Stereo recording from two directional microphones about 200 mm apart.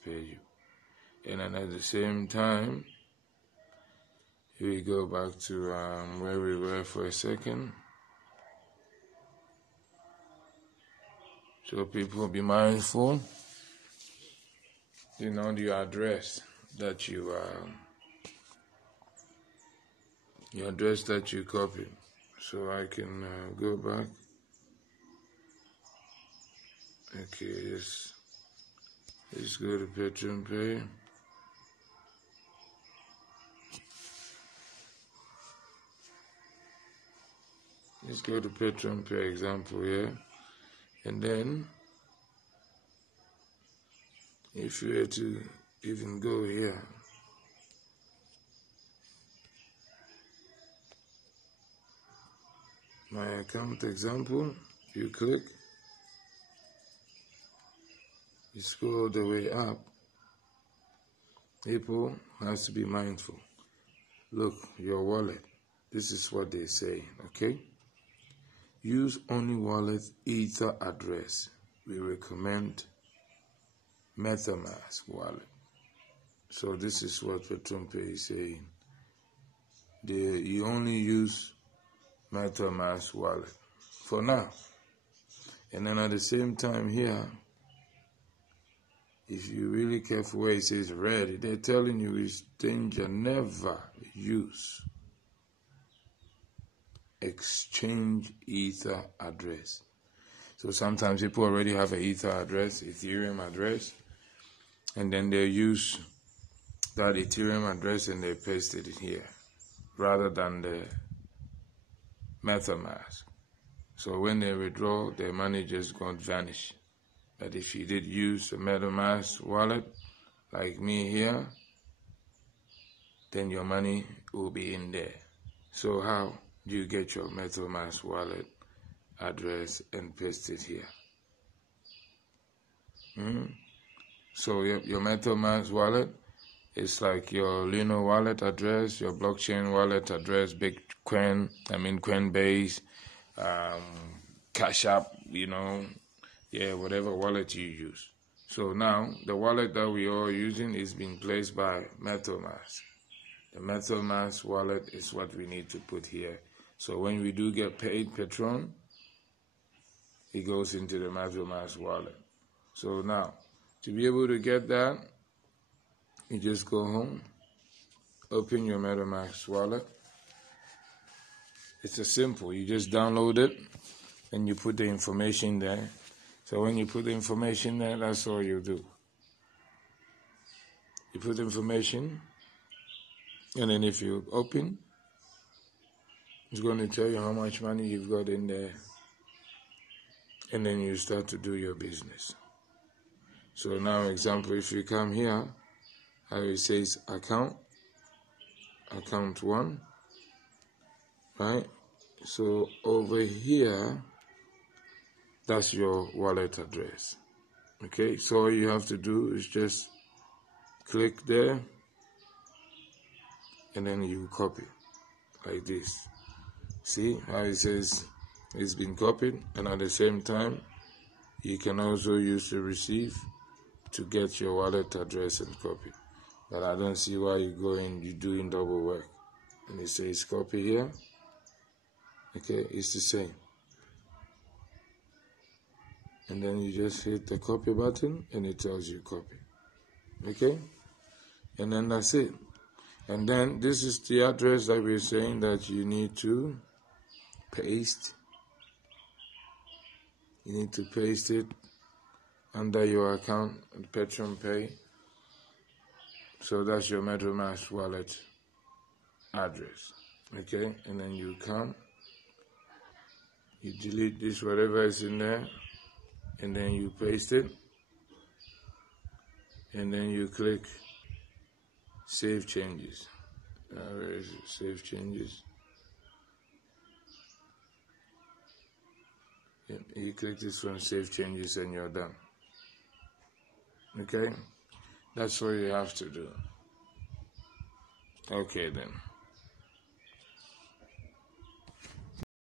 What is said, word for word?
value. And then at the same time, we go back to um, where we were for a second. So people, be mindful. You know the address that you uh, your address that you copied. So I can uh, go back. Okay, let's, let's go to Patreon Pay. Let's go to Patreon Pay example here. And then, if you were to even go here, my account example, you click, you scroll the way up. People has to be mindful. Look, your wallet, this is what they say, okay? Use only wallet Ether address. We recommend MetaMask wallet. So this is what Patreon Pay is saying. They, you only use MetaMask wallet for now. And then at the same time here, if you're really careful where it says ready, they're telling you it's danger. Never use exchange Ether address. So sometimes people already have an Ether address, Ethereum address, and then they use that Ethereum address and they paste it here rather than the MetaMask. So when they withdraw, their money just going to vanish. But if you did use the MetaMask wallet, like me here, then your money will be in there. So how do you get your MetaMask wallet address and paste it here? Mm-hmm. So your, your MetaMask wallet is like your Lino wallet address, your blockchain wallet address, Bitcoin, I mean Coinbase, um, Cash App, you know, yeah, whatever wallet you use. So now the wallet that we are using is being placed by MetaMask. The MetaMask wallet is what we need to put here. So when we do get paid Patreon, it goes into the MetaMask wallet. So now, to be able to get that, you just go home, open your MetaMask wallet. It's a simple. You just download it, and you put the information there. So when you put the information there, that's all you do. You put the information, and then if you open, it's going to tell you how much money you've got in there. And then you start to do your business. So now, example, if you come here, how it says account, account one, right? So over here, that's your wallet address. Okay, so all you have to do is just click there, and then you copy, like this. See how it says it's been copied, and at the same time, you can also use the receive to get your wallet address and copy. But I don't see why you go in, you're doing double work. And it says copy here. Okay, it's the same. And then you just hit the copy button and it tells you copy. Okay? And then that's it. And then this is the address that we're saying that you need to paste. You need to paste it under your account at Patreon Pay. So that's your MetaMask wallet address. Okay? And then you come, you delete this, whatever is in there, and then you paste it. And then you click Save Changes. Uh, where is it? Save Changes. You click this one, Save Changes, and you're done. Okay? That's what you have to do. Okay then.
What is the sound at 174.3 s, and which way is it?
Speech, 15° left (ahead or behind).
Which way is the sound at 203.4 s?
15° left (ahead or behind).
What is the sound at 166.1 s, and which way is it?
Speech, 10° left (ahead or behind).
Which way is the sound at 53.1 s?
15° left (ahead or behind).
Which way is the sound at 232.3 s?
20° left (ahead or behind).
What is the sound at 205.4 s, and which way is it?
Speech, 10° left (ahead or behind).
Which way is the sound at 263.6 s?
20° left (ahead or behind).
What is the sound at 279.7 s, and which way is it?
Speech, 20° left (ahead or behind).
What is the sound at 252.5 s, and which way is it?
Speech, 15° left (ahead or behind).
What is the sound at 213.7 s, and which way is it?
Speech, 15° left (ahead or behind).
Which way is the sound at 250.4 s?
15° left (ahead or behind).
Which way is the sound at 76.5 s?
15° left (ahead or behind).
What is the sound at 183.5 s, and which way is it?
A man's voice, 10° left (ahead or behind).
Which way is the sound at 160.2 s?
10° left (ahead or behind).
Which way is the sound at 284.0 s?
15° left (ahead or behind).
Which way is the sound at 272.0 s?
15° left (ahead or behind).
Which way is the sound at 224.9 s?
15° left (ahead or behind).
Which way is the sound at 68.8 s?
15° left (ahead or behind).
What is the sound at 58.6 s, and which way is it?
Speech, 15° left (ahead or behind).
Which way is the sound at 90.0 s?
15° left (ahead or behind).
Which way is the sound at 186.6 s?
10° left (ahead or behind).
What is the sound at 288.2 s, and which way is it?
Speech, 10° left (ahead or behind).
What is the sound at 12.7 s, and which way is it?
Speech, 20° right (ahead or behind).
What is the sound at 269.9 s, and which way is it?
Speech, 15° left (ahead or behind).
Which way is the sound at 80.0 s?
15° left (ahead or behind).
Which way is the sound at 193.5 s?
15° left (ahead or behind).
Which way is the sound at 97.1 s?
15° left (ahead or behind).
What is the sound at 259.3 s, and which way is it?
Speech, 10° left (ahead or behind).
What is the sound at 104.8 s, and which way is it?
Speech, 5° left (ahead or behind).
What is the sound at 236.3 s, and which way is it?
Speech, 20° left (ahead or behind).